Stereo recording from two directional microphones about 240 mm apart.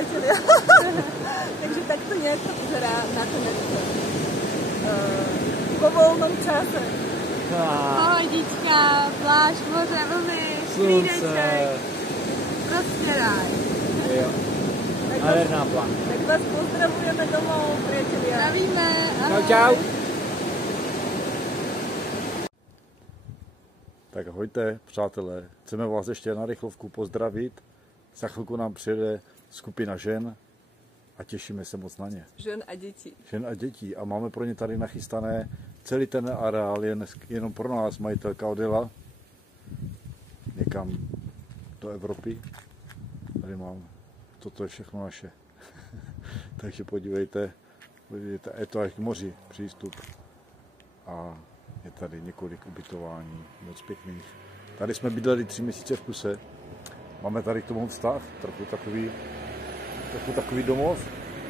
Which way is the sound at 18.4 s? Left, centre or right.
Centre.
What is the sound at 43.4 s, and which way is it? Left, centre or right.
Speech, centre.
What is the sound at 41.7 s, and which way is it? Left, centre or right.
Speech, centre.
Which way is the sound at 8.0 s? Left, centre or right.
Centre.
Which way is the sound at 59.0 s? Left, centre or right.
Right.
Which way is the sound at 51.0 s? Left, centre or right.
Centre.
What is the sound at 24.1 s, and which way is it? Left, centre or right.
Speech, centre.